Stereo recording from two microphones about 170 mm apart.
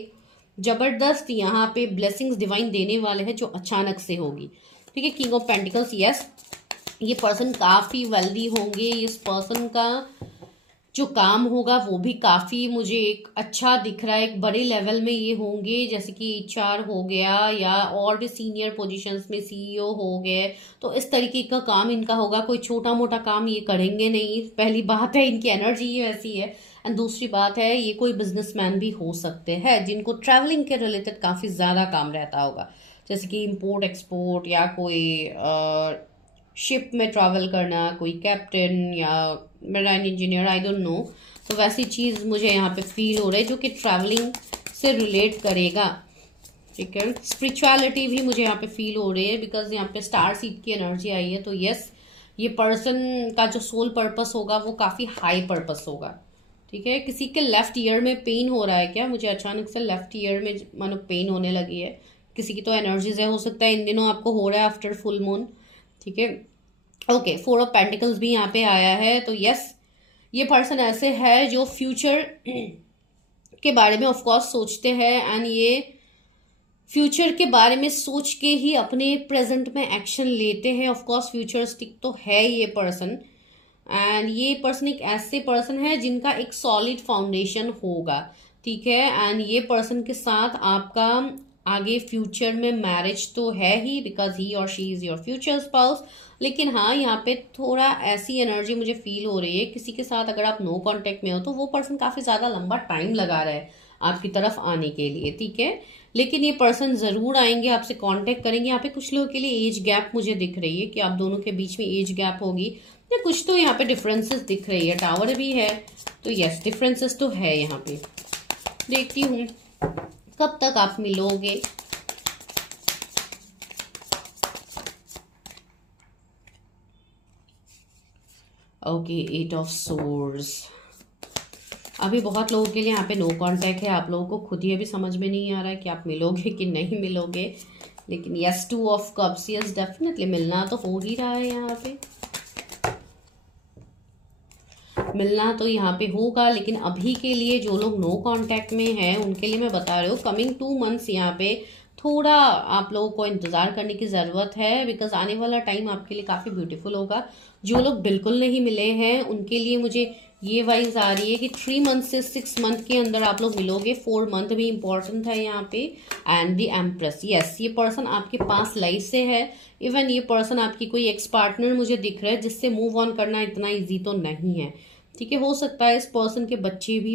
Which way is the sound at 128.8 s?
40° left (ahead or behind).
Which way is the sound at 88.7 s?
40° left (ahead or behind).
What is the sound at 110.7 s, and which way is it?
Speech, 40° left (ahead or behind).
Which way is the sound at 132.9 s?
40° left (ahead or behind).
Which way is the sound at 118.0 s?
25° left (ahead or behind).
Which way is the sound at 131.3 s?
25° left (ahead or behind).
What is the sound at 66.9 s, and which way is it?
Speech, 40° left (ahead or behind).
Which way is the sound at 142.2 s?
25° left (ahead or behind).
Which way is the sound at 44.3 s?
35° left (ahead or behind).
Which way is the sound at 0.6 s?
35° left (ahead or behind).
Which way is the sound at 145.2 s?
40° left (ahead or behind).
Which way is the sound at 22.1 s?
35° left (ahead or behind).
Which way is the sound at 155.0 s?
45° left (ahead or behind).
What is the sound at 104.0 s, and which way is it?
A woman's voice, 40° left (ahead or behind).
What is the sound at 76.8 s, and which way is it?
A woman's voice, 40° left (ahead or behind).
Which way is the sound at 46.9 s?
35° left (ahead or behind).